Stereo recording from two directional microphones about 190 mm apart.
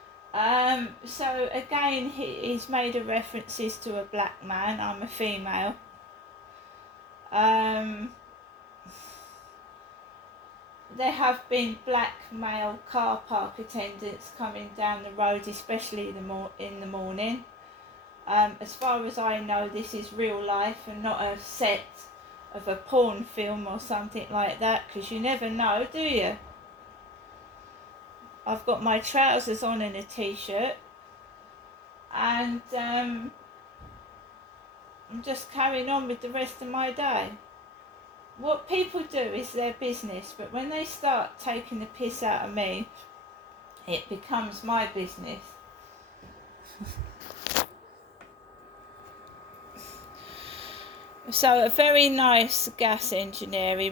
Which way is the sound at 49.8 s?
30° right (ahead or behind).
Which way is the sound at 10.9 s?
30° right (ahead or behind).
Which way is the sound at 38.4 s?
35° right (ahead or behind).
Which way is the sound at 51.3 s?
30° right (ahead or behind).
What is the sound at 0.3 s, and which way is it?
A woman's voice, 30° right (ahead or behind).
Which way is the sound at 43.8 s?
35° right (ahead or behind).